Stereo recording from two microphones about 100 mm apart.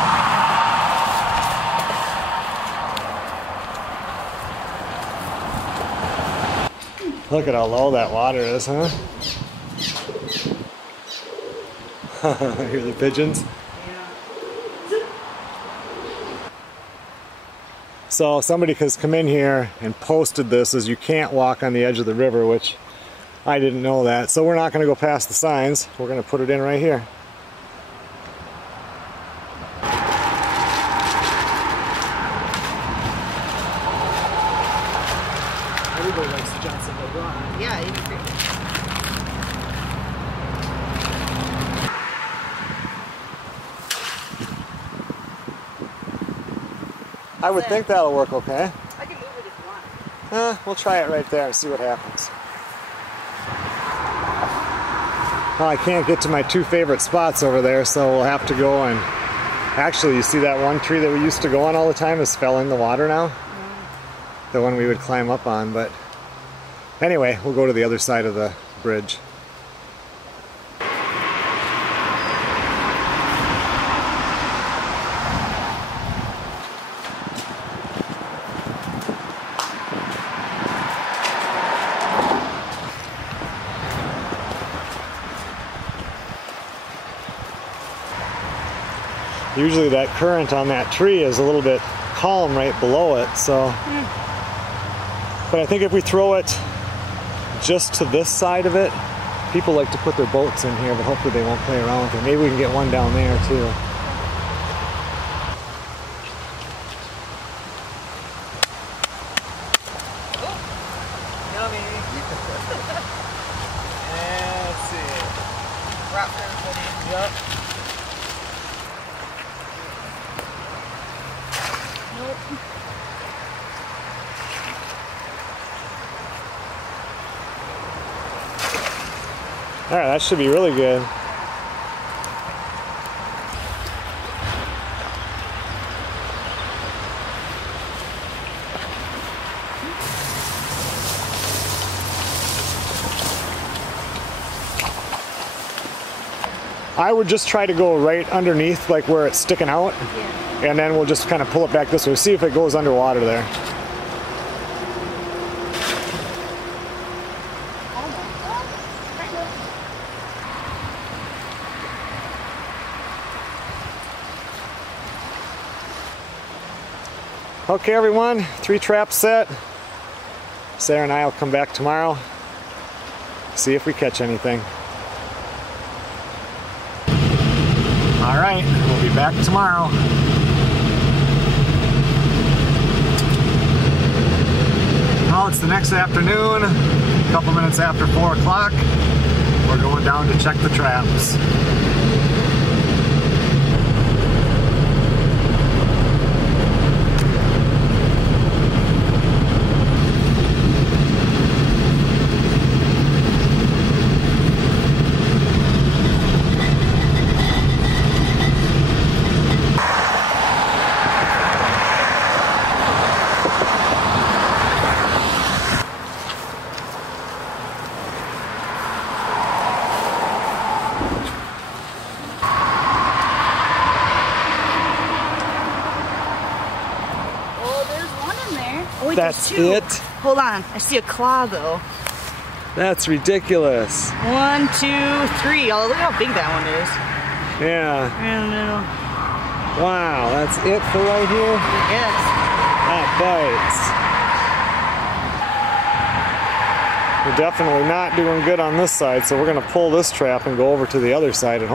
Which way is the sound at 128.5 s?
Centre (ahead or behind).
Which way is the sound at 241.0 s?
20° left (ahead or behind).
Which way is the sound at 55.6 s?
Centre (ahead or behind).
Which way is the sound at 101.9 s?
5° left (ahead or behind).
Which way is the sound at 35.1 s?
10° right (ahead or behind).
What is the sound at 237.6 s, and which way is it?
Speech, 5° left (ahead or behind).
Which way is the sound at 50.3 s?
15° left (ahead or behind).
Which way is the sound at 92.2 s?
5° right (ahead or behind).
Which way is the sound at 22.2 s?
15° right (ahead or behind).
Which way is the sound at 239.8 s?
5° left (ahead or behind).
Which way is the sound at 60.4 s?
15° right (ahead or behind).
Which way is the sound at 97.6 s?
5° left (ahead or behind).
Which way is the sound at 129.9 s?
5° left (ahead or behind).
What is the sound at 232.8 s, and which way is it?
Speech, centre (ahead or behind).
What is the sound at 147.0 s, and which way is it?
Speech, 5° right (ahead or behind).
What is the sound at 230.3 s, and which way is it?
Speech, 15° right (ahead or behind).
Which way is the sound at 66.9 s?
Centre (ahead or behind).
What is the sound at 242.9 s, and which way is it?
Speech, 5° left (ahead or behind).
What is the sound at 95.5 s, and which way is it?
Speech, 5° left (ahead or behind).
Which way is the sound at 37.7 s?
15° right (ahead or behind).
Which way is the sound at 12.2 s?
5° left (ahead or behind).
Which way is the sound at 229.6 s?
Centre (ahead or behind).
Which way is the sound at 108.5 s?
20° left (ahead or behind).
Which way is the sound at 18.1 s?
5° left (ahead or behind).